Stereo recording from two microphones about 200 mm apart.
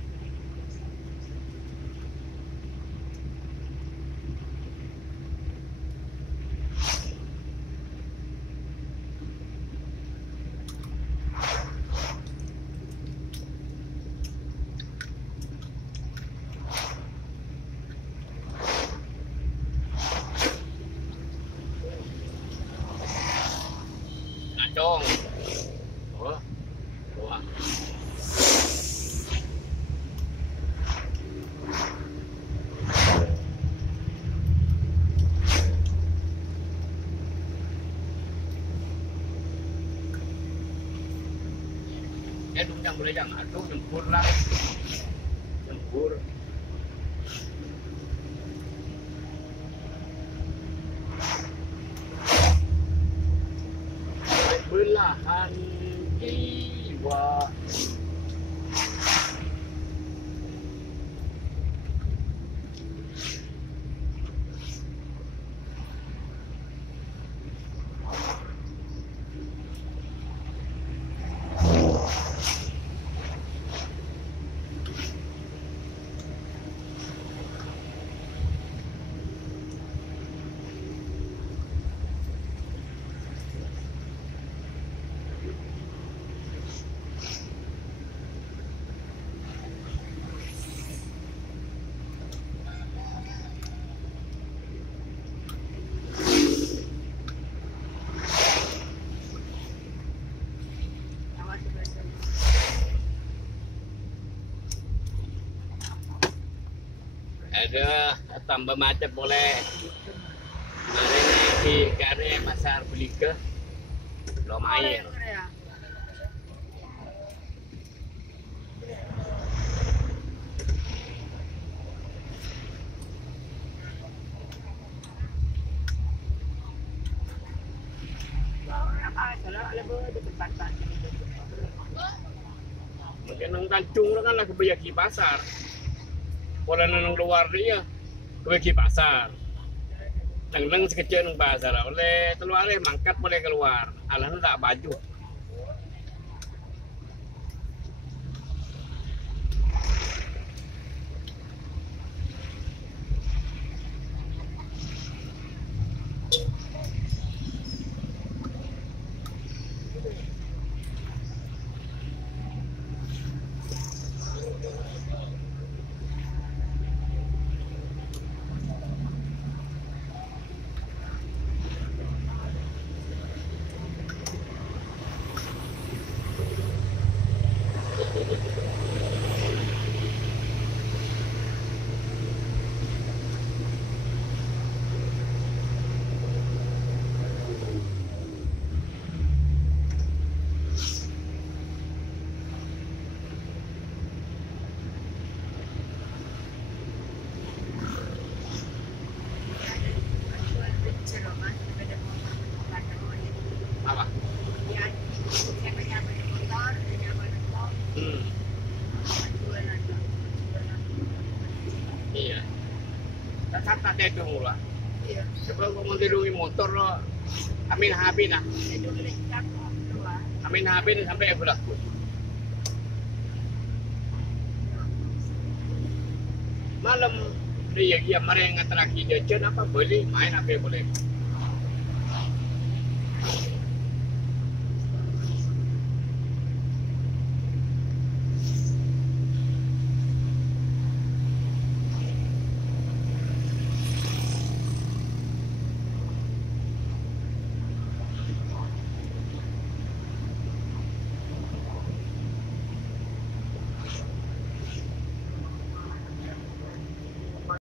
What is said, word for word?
Chôn. Ủa? Ủa? Ya dum yang boleh jangan aduh jempur lah. Jempur. Belahan jiwa. Ada tambah macam boleh hari ni kare pasar beli ke belum air. Mungkin nang Tanjung kan lah kebayaki pasar. Pola nang luar dia kebayaki pasar. Nang sekecil nang pasar oleh keluar mangkat boleh keluar. Alah tak baju. Apa? Ya, saya punya motor, punya motor. Hmm. Iya. Tak tak ada itu mula. Iya. Sebab kamu dirungi motor lo, amin habis nah. Amin habis sampai berapa? Malam dia dia mereka ngaterakin dia cen apa beli main apa boleh.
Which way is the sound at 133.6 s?
35° left (ahead or behind).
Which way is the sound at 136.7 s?
30° left (ahead or behind).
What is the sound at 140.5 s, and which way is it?
Speech, 30° left (ahead or behind).